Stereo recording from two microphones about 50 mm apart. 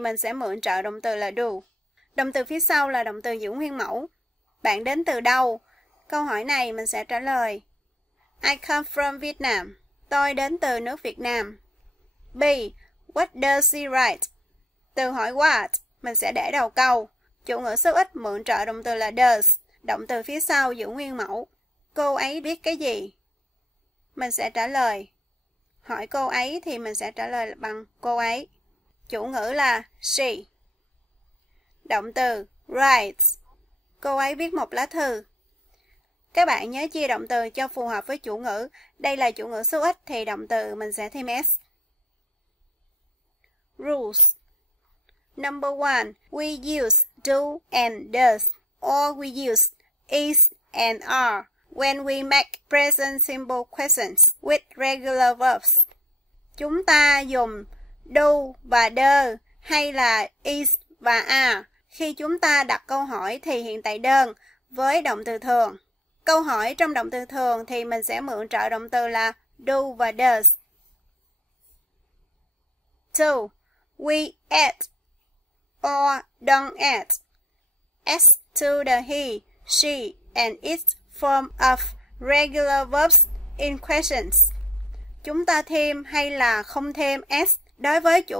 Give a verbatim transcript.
mình sẽ mượn trợ động từ là do. Động từ phía sau là động từ giữ nguyên mẫu. Bạn đến từ đâu? Câu hỏi này mình sẽ trả lời I come from Vietnam. Tôi đến từ nước Việt Nam. B. What does he write? Từ hỏi what, mình sẽ để đầu câu. Chủ ngữ số ít mượn trợ động từ là does. Động từ phía sau giữ nguyên mẫu. Cô ấy viết cái gì? Mình sẽ trả lời. Hỏi cô ấy thì mình sẽ trả lời bằng cô ấy. Chủ ngữ là she. Động từ writes. Cô ấy viết một lá thư. Các bạn nhớ chia động từ cho phù hợp với chủ ngữ. Đây là chủ ngữ số ít thì động từ mình sẽ thêm s. Rules. Number one, we use do and does, or we use is and are when we make present simple questions with regular verbs. Chúng ta dùng do và do hay là is và are khi chúng ta đặt câu hỏi thì hiện tại đơn với động từ thường. Câu hỏi trong động từ thường thì mình sẽ mượn trợ động từ là do và does. Two. We add or don't add s to the he, she, and its form of regular verbs in questions. Chúng ta thêm hay là không thêm s đối với chủ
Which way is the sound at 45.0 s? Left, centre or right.
Centre.